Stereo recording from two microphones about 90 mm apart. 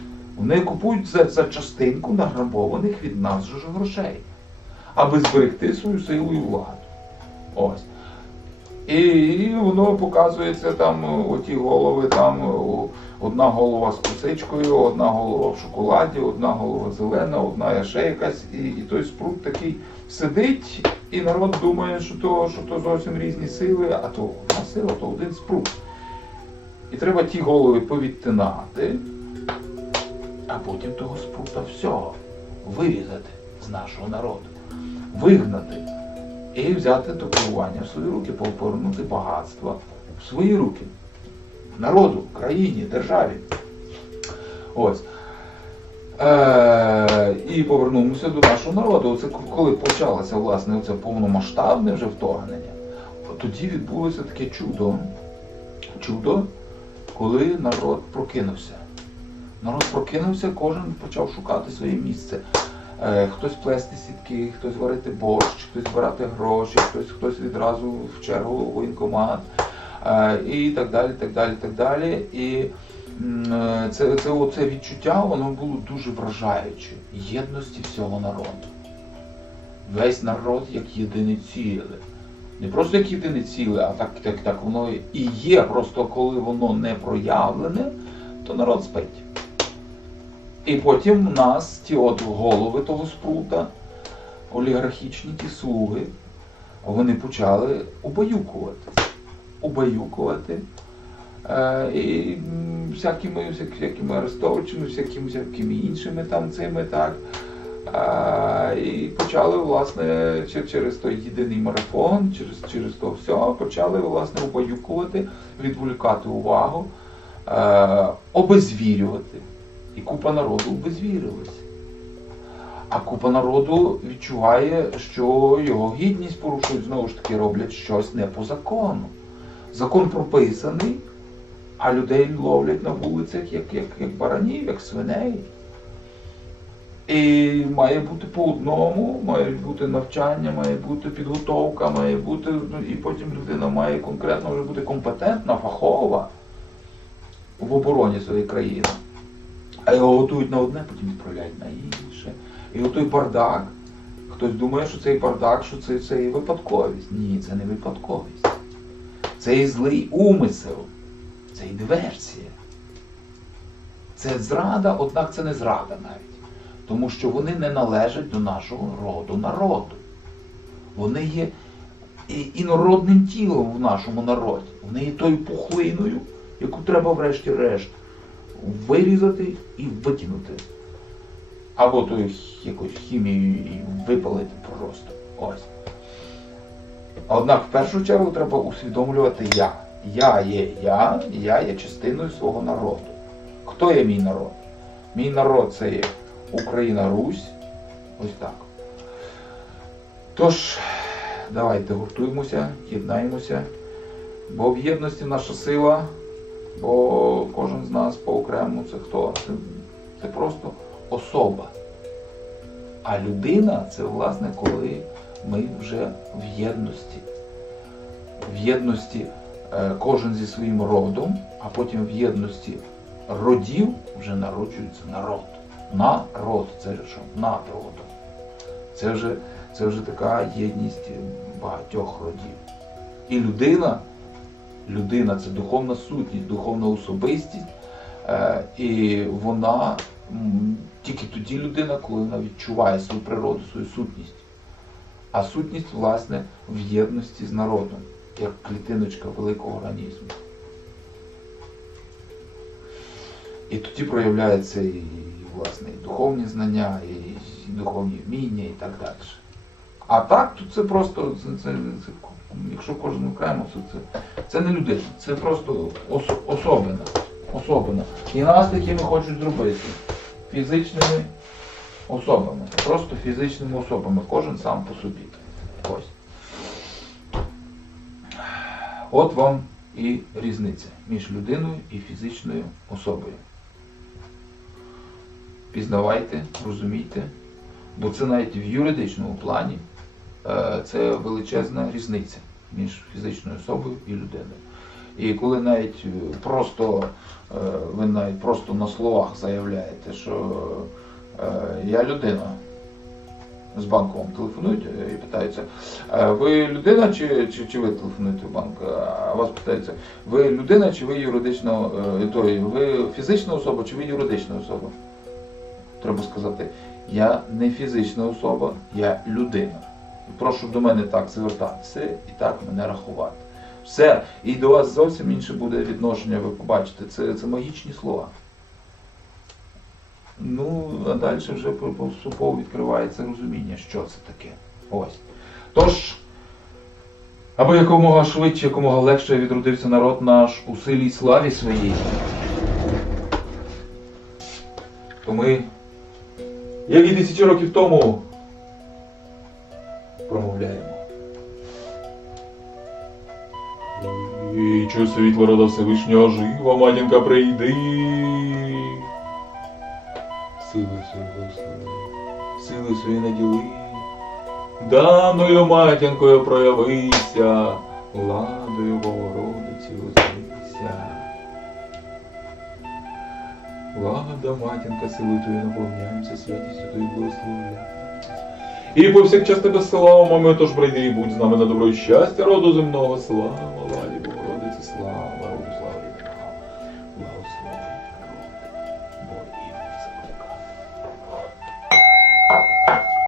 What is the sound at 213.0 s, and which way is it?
Speech, centre (ahead or behind).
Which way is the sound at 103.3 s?
5° right (ahead or behind).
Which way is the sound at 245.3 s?
5° right (ahead or behind).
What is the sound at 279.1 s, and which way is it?
Speech, 10° right (ahead or behind).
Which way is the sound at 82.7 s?
5° right (ahead or behind).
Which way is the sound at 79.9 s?
5° right (ahead or behind).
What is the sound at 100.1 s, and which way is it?
Speech, centre (ahead or behind).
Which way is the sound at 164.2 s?
5° right (ahead or behind).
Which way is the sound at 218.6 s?
5° right (ahead or behind).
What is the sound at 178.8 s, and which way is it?
Speech, 5° right (ahead or behind).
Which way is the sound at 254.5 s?
5° right (ahead or behind).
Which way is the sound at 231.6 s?
5° right (ahead or behind).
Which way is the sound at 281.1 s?
10° right (ahead or behind).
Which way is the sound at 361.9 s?
Centre (ahead or behind).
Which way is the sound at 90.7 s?
5° right (ahead or behind).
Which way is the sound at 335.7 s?
10° right (ahead or behind).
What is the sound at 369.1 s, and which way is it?
Music, centre (ahead or behind).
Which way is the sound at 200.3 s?
5° right (ahead or behind).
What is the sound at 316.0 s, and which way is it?
A man's voice, centre (ahead or behind).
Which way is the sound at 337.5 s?
5° right (ahead or behind).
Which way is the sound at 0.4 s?
5° right (ahead or behind).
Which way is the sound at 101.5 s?
5° right (ahead or behind).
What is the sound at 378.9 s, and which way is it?
Speech, 5° right (ahead or behind).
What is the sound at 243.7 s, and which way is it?
Speech, 20° left (ahead or behind).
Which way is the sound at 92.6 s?
5° right (ahead or behind).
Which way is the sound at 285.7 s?
10° right (ahead or behind).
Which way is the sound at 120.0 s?
5° right (ahead or behind).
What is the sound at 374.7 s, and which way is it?
Speech, centre (ahead or behind).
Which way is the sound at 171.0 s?
5° right (ahead or behind).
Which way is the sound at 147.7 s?
Centre (ahead or behind).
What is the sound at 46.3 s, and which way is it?
Speech, 5° right (ahead or behind).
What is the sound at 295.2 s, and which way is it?
Speech, 5° right (ahead or behind).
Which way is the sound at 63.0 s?
5° right (ahead or behind).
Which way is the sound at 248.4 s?
Centre (ahead or behind).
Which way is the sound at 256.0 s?
Centre (ahead or behind).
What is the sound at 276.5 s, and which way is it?
Music, 5° right (ahead or behind).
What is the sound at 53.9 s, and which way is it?
Speech, centre (ahead or behind).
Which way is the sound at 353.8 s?
Centre (ahead or behind).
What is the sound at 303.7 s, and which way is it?
A man's voice, centre (ahead or behind).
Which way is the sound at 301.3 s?
Centre (ahead or behind).